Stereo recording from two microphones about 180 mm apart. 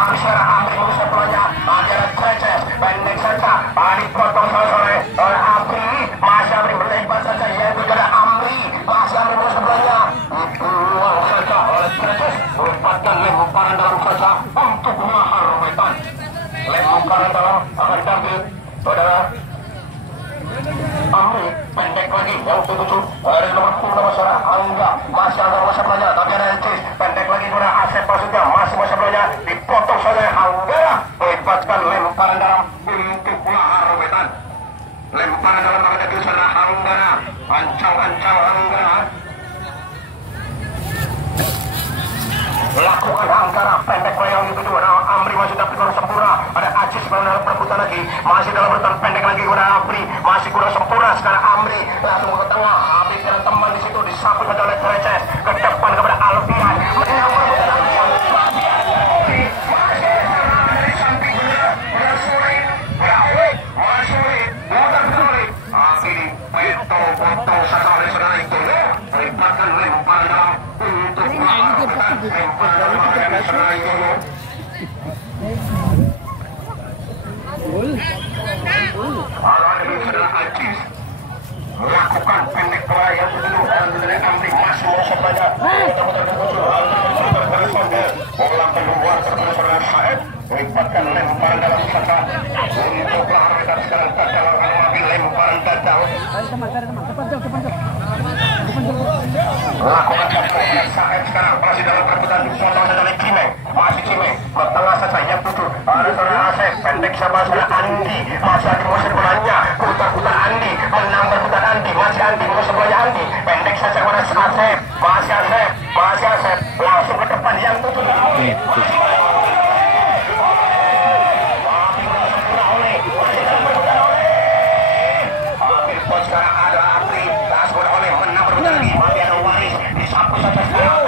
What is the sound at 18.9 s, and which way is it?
Sheep, 35° left (ahead or behind).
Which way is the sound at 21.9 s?
30° left (ahead or behind).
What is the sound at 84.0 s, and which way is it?
A man's voice, 60° right (ahead or behind).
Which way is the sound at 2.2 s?
20° left (ahead or behind).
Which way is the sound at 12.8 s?
30° left (ahead or behind).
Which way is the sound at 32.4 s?
75° left (ahead or behind).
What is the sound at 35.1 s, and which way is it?
Music, 75° left (ahead or behind).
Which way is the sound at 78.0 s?
55° right (ahead or behind).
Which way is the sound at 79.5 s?
75° right (ahead or behind).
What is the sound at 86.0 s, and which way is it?
Speech, 35° right (ahead or behind).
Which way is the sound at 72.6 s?
70° right (ahead or behind).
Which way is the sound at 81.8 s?
75° right (ahead or behind).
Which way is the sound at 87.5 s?
40° right (ahead or behind).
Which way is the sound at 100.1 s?
70° left (ahead or behind).